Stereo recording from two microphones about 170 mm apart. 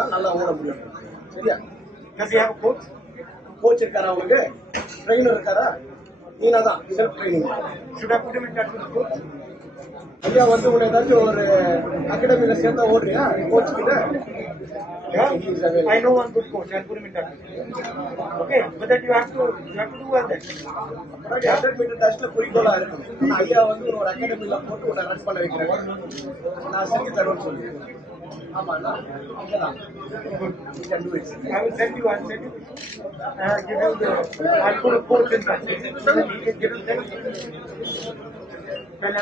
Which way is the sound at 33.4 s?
Centre (ahead or behind).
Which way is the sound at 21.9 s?
25° left (ahead or behind).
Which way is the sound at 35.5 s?
20° left (ahead or behind).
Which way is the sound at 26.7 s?
25° left (ahead or behind).